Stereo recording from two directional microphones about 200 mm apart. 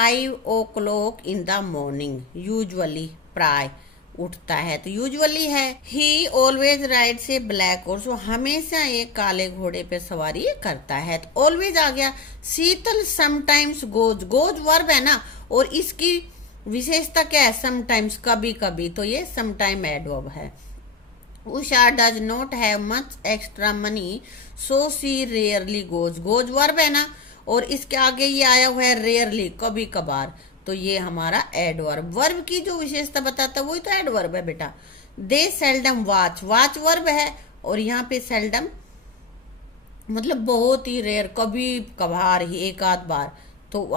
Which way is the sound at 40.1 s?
40° left (ahead or behind).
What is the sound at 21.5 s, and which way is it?
Speech, 45° left (ahead or behind).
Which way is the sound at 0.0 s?
45° left (ahead or behind).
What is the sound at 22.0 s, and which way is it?
Speech, 40° left (ahead or behind).